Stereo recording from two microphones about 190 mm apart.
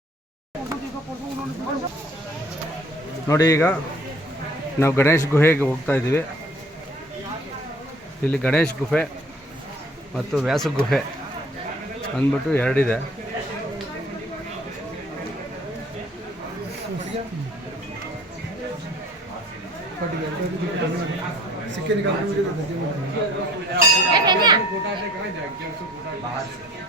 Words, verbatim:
ನೋಡಿ, ಈಗ ನಾವು ಗಣೇಶ್ ಗುಹೆಗೆ ಹೋಗ್ತಾ ಇದ್ದೀವಿ. ಇಲ್ಲಿ ಗಣೇಶ್ ಗುಹೆ ಮತ್ತು ವ್ಯಾಸ ಗುಹೆ ಅಂದ್ಬಿಟ್ಟು ಎರಡಿದೆ.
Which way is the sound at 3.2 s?
15° left (ahead or behind).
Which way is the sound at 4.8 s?
15° left (ahead or behind).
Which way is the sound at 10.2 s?
Centre (ahead or behind).